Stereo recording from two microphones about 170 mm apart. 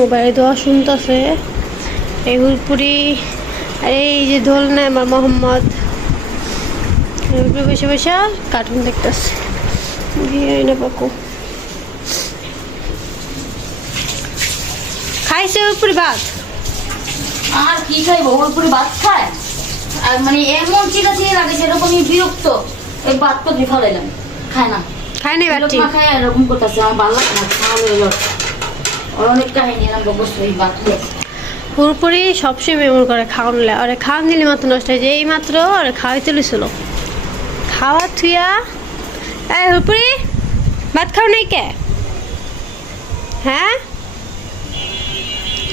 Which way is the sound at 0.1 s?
10° left (ahead or behind).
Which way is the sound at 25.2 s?
10° left (ahead or behind).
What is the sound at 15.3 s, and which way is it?
Speech, 5° left (ahead or behind).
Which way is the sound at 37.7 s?
20° left (ahead or behind).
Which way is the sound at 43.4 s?
10° left (ahead or behind).